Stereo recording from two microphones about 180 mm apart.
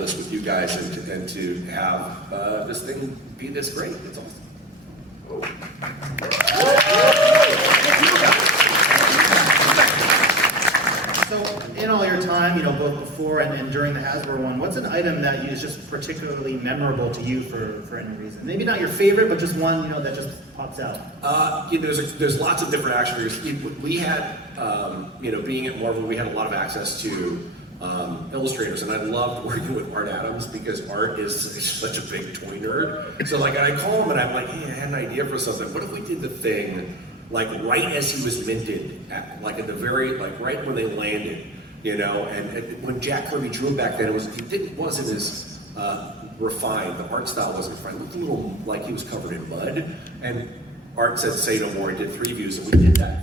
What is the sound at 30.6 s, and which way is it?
A man's voice, 70° right (ahead or behind).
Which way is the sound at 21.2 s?
65° right (ahead or behind).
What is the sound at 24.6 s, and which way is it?
A man's voice, 65° right (ahead or behind).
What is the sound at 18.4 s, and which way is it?
A man's voice, 65° right (ahead or behind).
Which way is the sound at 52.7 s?
70° right (ahead or behind).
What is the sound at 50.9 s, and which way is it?
A man's voice, 70° right (ahead or behind).